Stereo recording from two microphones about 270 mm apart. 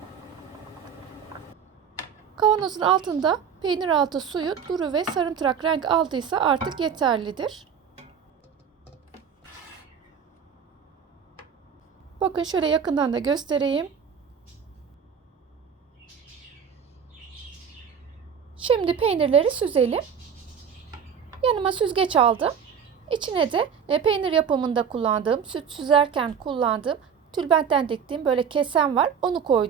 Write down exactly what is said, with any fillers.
Kavanozun altında peynir altı suyu duru ve sarımtırak renk aldıysa artık yeterlidir. Bakın şöyle yakından da göstereyim. Şimdi peynirleri süzelim. Yanıma süzgeç aldım. İçine de peynir yapımında kullandığım, süt süzerken kullandığım, tülbentten diktiğim böyle kesen var. Onu koydum.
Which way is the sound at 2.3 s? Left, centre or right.
Centre.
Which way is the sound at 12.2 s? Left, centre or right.
Centre.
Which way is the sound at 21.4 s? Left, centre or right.
Centre.